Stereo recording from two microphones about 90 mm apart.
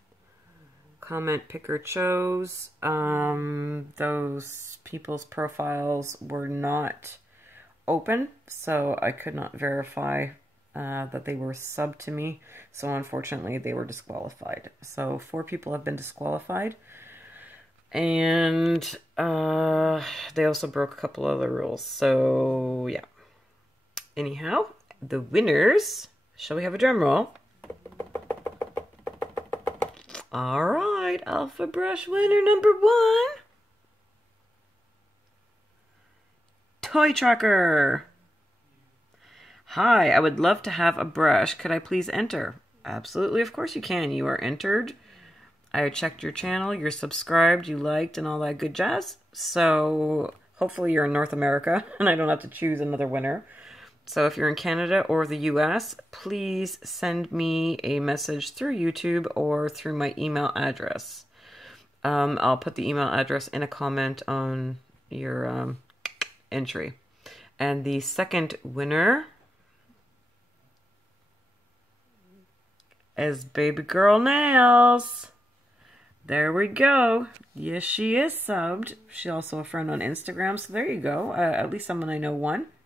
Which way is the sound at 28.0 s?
30° left (ahead or behind).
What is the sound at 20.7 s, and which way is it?
Speech, centre (ahead or behind).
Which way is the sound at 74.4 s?
15° right (ahead or behind).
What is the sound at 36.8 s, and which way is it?
Speech, 5° left (ahead or behind).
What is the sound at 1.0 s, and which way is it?
Speech, 30° right (ahead or behind).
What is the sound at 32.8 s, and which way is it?
Speech, centre (ahead or behind).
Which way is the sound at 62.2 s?
Centre (ahead or behind).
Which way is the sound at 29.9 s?
10° left (ahead or behind).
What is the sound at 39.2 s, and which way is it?
Speech, centre (ahead or behind).